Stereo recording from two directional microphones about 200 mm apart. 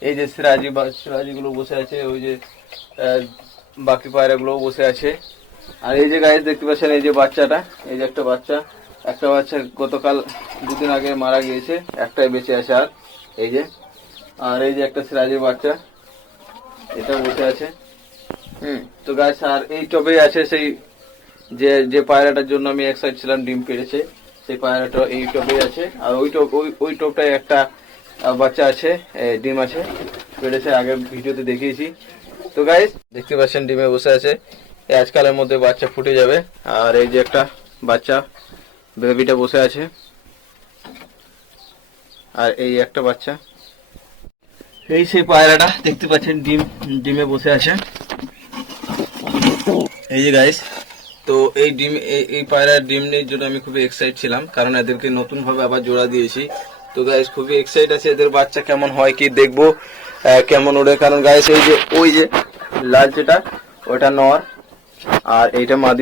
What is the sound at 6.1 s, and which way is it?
A man's voice, 15° right (ahead or behind).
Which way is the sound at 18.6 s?
5° right (ahead or behind).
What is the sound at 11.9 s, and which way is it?
Speech, 20° right (ahead or behind).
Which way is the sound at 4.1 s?
Centre (ahead or behind).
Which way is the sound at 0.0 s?
Centre (ahead or behind).